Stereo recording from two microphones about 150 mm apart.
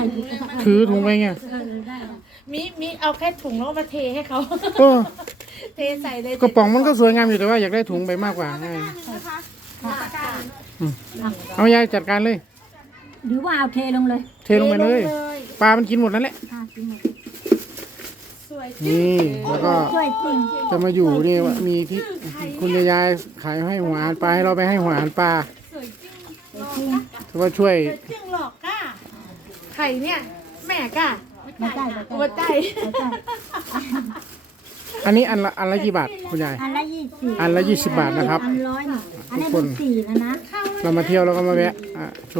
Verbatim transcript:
ถือถุงไปไงมีมีเอาแค่ถุงแล้วมาเทให้เขาเทใส่เลยกระป๋องมันก็สวยงามอยู่แต่ว่าอยากได้ถุงไปมากกว่าไงเอายายจัดการเลยหรือว่าเอาเทลงเลยเทลงไปเลยปลามันกินหมดนั่นแหละนี่แล้วก็จะมาอยู่นี่มีที่คุณยายขายให้หัวอาหารปลาให้เราไปให้หัวอาหารปลาถือว่าช่วยจริงหรอกก้าไข่เนี่ยแม่ก้ามาใจมาใจอันนี้อันละอันละกี่บาทคุณยายอันละยี่สิบอันละยี่สิบบาทนะครับทุกคนเรามาเที่ยวแล้วก็มาแวะ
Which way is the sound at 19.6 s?
20° right (ahead or behind).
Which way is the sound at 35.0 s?
20° right (ahead or behind).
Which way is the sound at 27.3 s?
15° right (ahead or behind).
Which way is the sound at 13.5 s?
10° left (ahead or behind).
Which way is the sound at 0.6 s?
5° left (ahead or behind).